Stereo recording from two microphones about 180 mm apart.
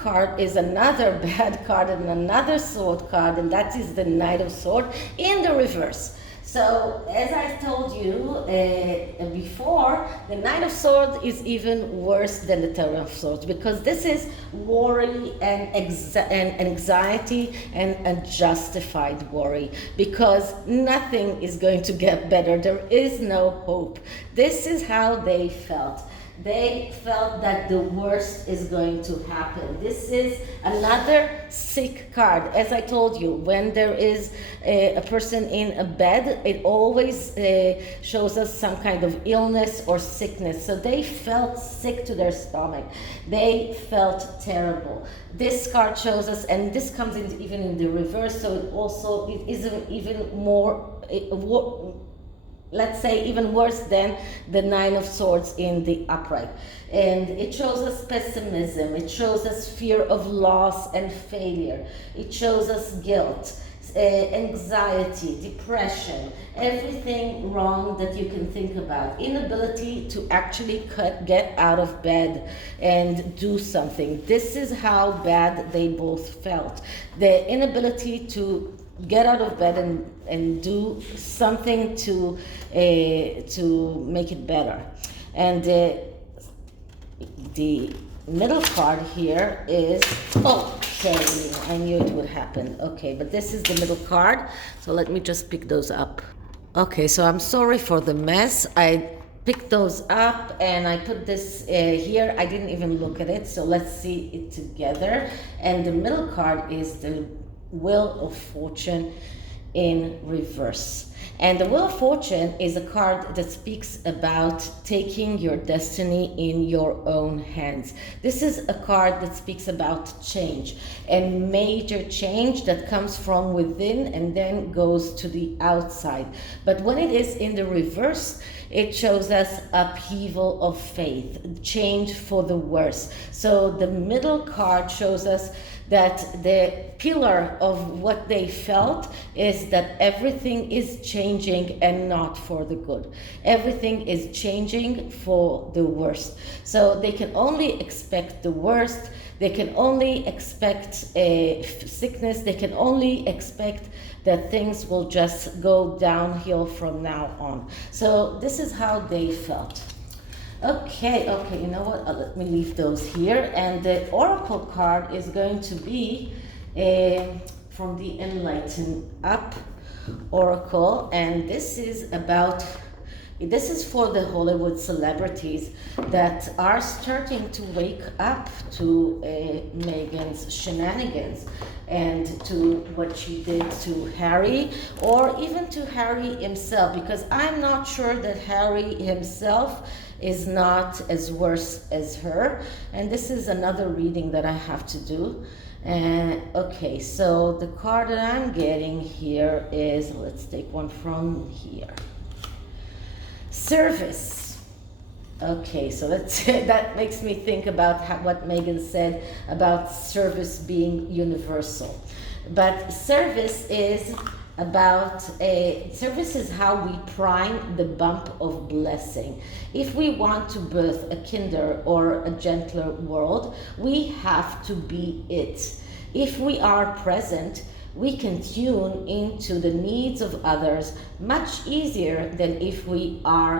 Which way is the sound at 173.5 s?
60° right (ahead or behind).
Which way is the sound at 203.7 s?
55° right (ahead or behind).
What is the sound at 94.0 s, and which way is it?
A woman's voice, 65° right (ahead or behind).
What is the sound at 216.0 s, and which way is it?
A woman's voice, 60° right (ahead or behind).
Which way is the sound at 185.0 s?
45° right (ahead or behind).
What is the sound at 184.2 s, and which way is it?
A woman's voice, 65° right (ahead or behind).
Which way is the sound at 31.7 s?
55° right (ahead or behind).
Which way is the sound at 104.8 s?
50° right (ahead or behind).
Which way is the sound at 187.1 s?
60° right (ahead or behind).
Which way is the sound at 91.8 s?
55° right (ahead or behind).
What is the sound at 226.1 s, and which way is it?
A woman's voice, 55° right (ahead or behind).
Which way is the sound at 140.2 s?
55° right (ahead or behind).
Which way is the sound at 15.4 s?
60° right (ahead or behind).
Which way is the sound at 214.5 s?
55° right (ahead or behind).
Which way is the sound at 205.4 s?
60° right (ahead or behind).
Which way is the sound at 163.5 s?
50° right (ahead or behind).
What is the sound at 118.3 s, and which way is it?
A woman's voice, 55° right (ahead or behind).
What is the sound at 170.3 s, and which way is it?
A woman's voice, 60° right (ahead or behind).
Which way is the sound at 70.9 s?
55° right (ahead or behind).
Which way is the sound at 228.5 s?
55° right (ahead or behind).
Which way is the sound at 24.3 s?
50° right (ahead or behind).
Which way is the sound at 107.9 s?
60° right (ahead or behind).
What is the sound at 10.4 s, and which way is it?
A woman's voice, 55° right (ahead or behind).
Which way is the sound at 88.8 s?
40° right (ahead or behind).